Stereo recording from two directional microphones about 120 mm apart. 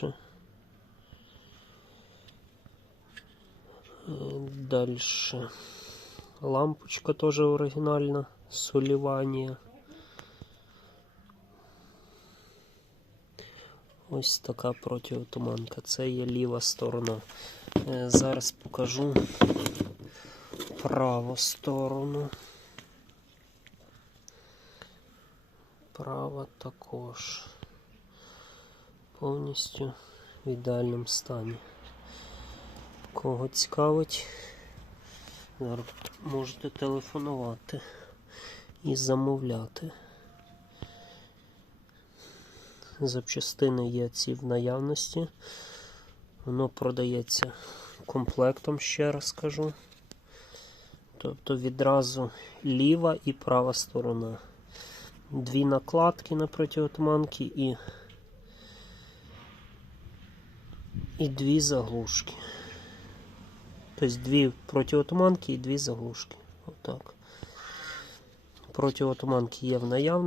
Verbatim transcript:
Дальше. Лампочка тоже оригинальна. Соліванія. Ось така протитуманка. Це є ліва сторона. Зараз покажу праву сторону. Права також. Повністю в ідеальному стані. Кого цікавить, зараз можете телефонувати і замовляти. Запчастини є ці в наявності. Воно продається комплектом, ще раз кажу. Тобто відразу ліва і права сторона. Дві накладки на протиотуманки і, і дві заглушки. Тобто дві протиотуманки і дві заглушки. Отак. Протиотуманки є в наявності.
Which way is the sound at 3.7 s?
50° left (ahead or behind).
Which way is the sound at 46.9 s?
40° left (ahead or behind).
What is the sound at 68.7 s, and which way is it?
Speech, 35° left (ahead or behind).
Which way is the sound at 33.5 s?
40° left (ahead or behind).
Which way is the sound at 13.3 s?
55° left (ahead or behind).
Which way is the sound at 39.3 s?
35° left (ahead or behind).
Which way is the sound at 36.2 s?
Centre (ahead or behind).